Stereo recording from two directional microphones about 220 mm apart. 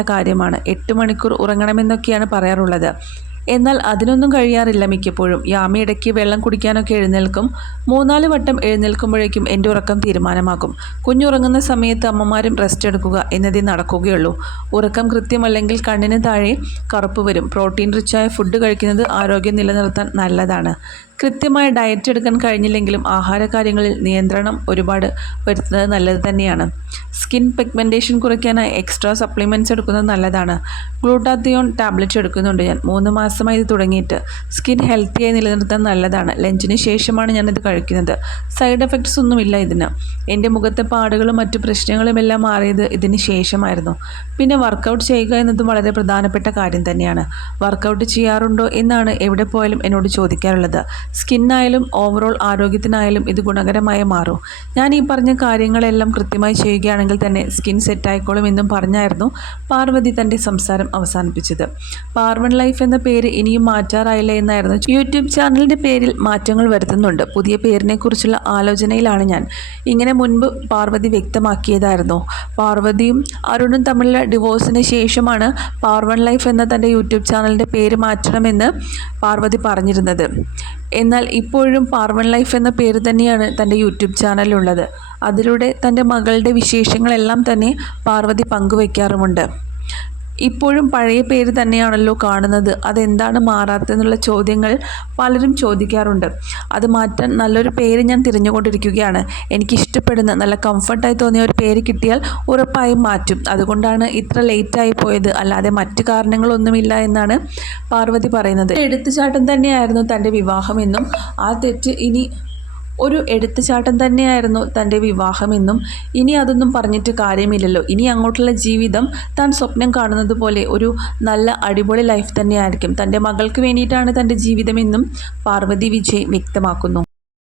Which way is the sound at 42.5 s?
45° right (ahead or behind).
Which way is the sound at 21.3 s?
40° right (ahead or behind).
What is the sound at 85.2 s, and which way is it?
Speech, 45° right (ahead or behind).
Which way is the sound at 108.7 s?
20° right (ahead or behind).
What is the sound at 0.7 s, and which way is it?
A woman's voice, 45° right (ahead or behind).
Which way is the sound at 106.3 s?
45° right (ahead or behind).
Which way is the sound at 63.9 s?
45° right (ahead or behind).